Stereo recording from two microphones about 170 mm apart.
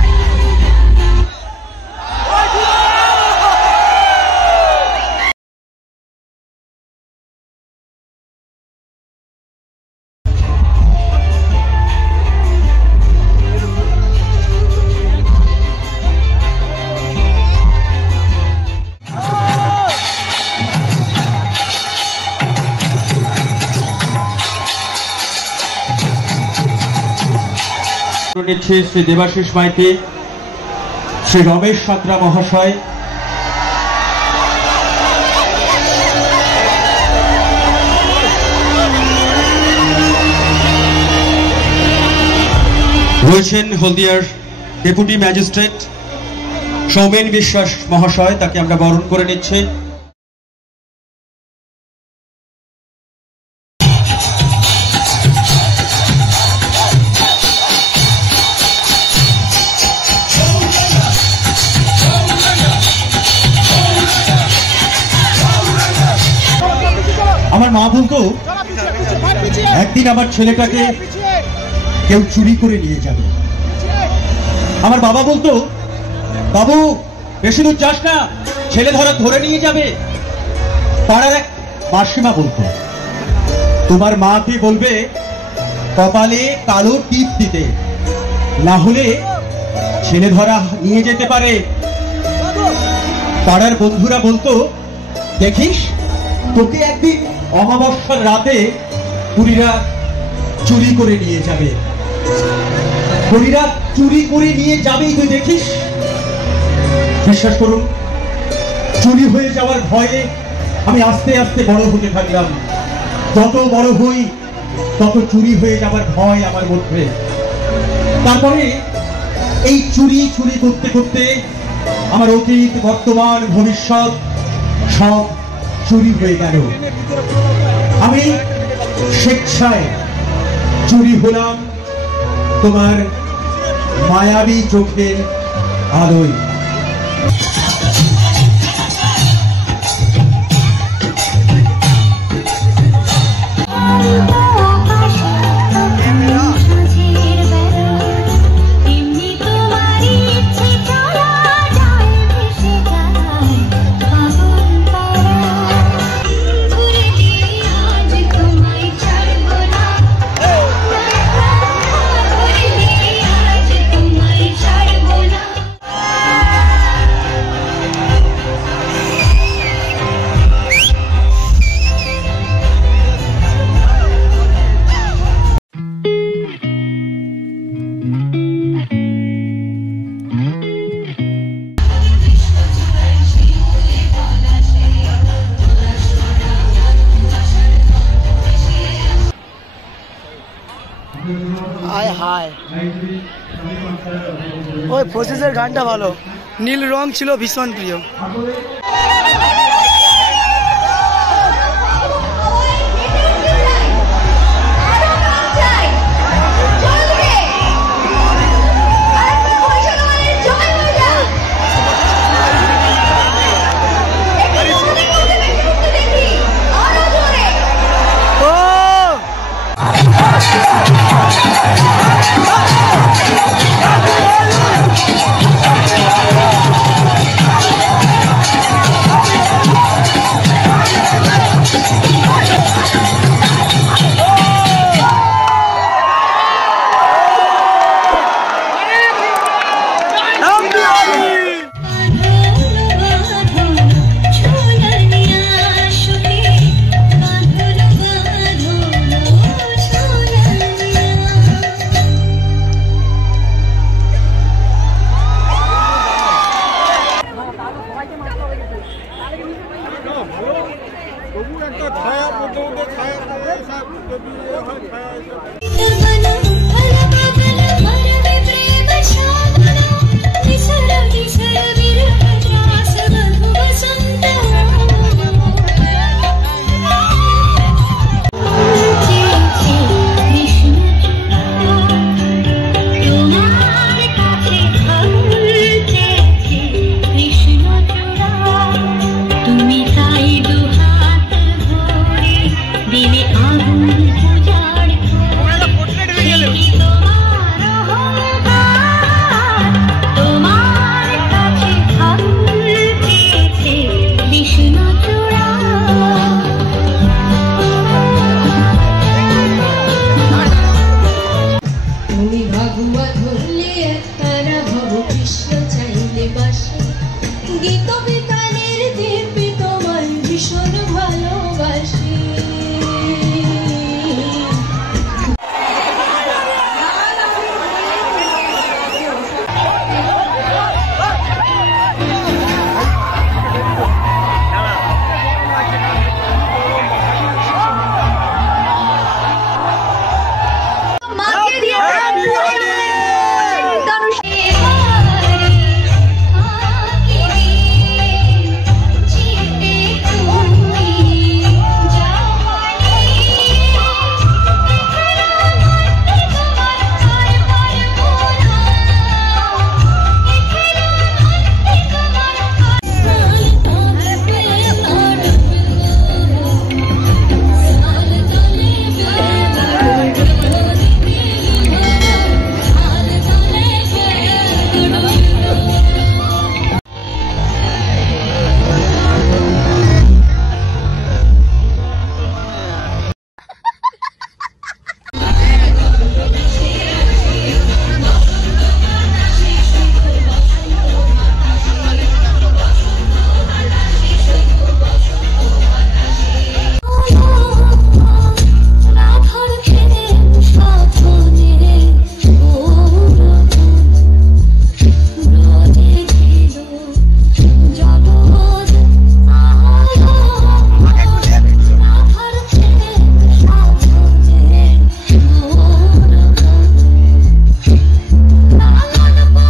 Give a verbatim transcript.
श्री देवाशीष माइती श्री रमेश सातरा महाशय रयेछेन हलदियार deputy magistrate Soumen विश्वास महाशय ताके आमरा बरण करे निচ্ছি। আমার মা বলতো একদিন আমার ছেলেটাকে কেউ চুরি করে নিয়ে যাবে। আমার বাবা বলতো বাবু বেশি দূর যাস না, ছেলে ধরা ধরে নিয়ে যাবে। পাড়ার এক মাসিমা বলতো তোমার মাকে বলবে কপালে কালো টিপ দিতে, না হলে ছেলে ধরা নিয়ে যেতে পারে। পাড়ার বন্ধুরা বলতো দেখিস তোকে একদিন অমাবস্যার রাতে কুড়িরা চুরি করে নিয়ে যাবে, কুড়িরা চুরি করে নিয়ে যাবেই তুই দেখিস। বিশ্বাস করুন চুরি হয়ে যাওয়ার ভয়ে আমি আস্তে আস্তে বড় হতে থাকলাম। যত বড় হই তত চুরি হয়ে যাওয়ার ভয় আমার মধ্যে। তারপরে এই চুরি চুরি করতে করতে আমার অতীত বর্তমান ভবিষ্যৎ সব চুরি হয়ে গেল। আমি স্বেচ্ছায় চুরি হলাম তোমার মায়াবী চোখের আলোয়। हाय हाय ওই প্রসেসের গানটা ভালো, নীল রং ছিল ভীষণ প্রিয়।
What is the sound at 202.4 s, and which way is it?
Children playing, centre (ahead or behind).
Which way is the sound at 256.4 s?
Centre (ahead or behind).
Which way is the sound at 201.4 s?
20° right (ahead or behind).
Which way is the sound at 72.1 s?
40° right (ahead or behind).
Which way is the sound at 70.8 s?
40° left (ahead or behind).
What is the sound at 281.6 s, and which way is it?
Music, 40° right (ahead or behind).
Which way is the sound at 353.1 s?
Centre (ahead or behind).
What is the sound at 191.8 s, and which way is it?
A man's voice, 15° right (ahead or behind).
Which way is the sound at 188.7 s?
20° left (ahead or behind).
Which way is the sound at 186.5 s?
Centre (ahead or behind).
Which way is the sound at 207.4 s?
Centre (ahead or behind).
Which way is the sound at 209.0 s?
Centre (ahead or behind).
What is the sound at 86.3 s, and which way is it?
A man's voice, 40° right (ahead or behind).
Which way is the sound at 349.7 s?
20° left (ahead or behind).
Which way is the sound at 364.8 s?
65° left (ahead or behind).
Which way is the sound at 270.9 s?
35° right (ahead or behind).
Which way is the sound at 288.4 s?
20° right (ahead or behind).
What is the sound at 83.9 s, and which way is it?
A man's voice, 40° right (ahead or behind).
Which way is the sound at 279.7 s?
Centre (ahead or behind).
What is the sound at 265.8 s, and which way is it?
Music, 40° right (ahead or behind).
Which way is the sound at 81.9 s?
40° right (ahead or behind).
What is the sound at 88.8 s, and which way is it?
A man's voice, 40° right (ahead or behind).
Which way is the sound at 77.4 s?
35° right (ahead or behind).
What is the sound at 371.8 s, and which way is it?
Music, centre (ahead or behind).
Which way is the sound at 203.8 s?
Centre (ahead or behind).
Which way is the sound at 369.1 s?
65° left (ahead or behind).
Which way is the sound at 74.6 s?
40° right (ahead or behind).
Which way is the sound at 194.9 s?
15° right (ahead or behind).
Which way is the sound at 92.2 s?
40° right (ahead or behind).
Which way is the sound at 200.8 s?
Centre (ahead or behind).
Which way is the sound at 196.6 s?
Centre (ahead or behind).